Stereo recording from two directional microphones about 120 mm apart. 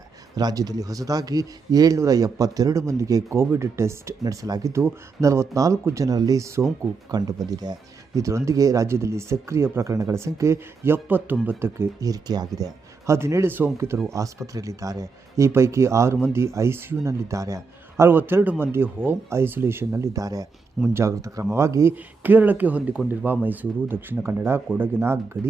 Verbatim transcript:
ರಾಜ್ಯದಲ್ಲಿ ಹೊಸದಾಗಿ ಏಳ್ನೂರ ಎಪ್ಪತ್ತೆರಡು ಮಂದಿಗೆ ಕೋವಿಡ್ ಟೆಸ್ಟ್ ನಡೆಸಲಾಗಿದ್ದು ನಲವತ್ನಾಲ್ಕು ಜನರಲ್ಲಿ ಸೋಂಕು ಕಂಡುಬಂದಿದೆ. ಇದರೊಂದಿಗೆ ರಾಜ್ಯದಲ್ಲಿ ಸಕ್ರಿಯ ಪ್ರಕರಣಗಳ ಸಂಖ್ಯೆ ಎಪ್ಪತ್ತೊಂಬತ್ತಕ್ಕೆ ಏರಿಕೆಯಾಗಿದೆ. ಹದಿನೇಳು ಸೋಂಕಿತರು ಆಸ್ಪತ್ರೆಯಲ್ಲಿದ್ದಾರೆ. ಈ ಪೈಕಿ ಆರು ಮಂದಿ ಐಸಿಯುನಲ್ಲಿದ್ದಾರೆ. ಅರವತ್ತೆರಡು ಮಂದಿ ಹೋಮ್ ಐಸೋಲೇಷನ್ನಲ್ಲಿದ್ದಾರೆ. ಮುಂಜಾಗ್ರತಾ ಕ್ರಮವಾಗಿ ಕೇರಳಕ್ಕೆ ಹೊಂದಿಕೊಂಡಿರುವ ಮೈಸೂರು, ದಕ್ಷಿಣ ಕನ್ನಡ, ಕೊಡಗಿನ ಗಡಿ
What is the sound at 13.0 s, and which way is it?
Speech, 25° right (ahead or behind).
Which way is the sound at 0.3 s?
30° right (ahead or behind).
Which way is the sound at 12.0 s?
30° right (ahead or behind).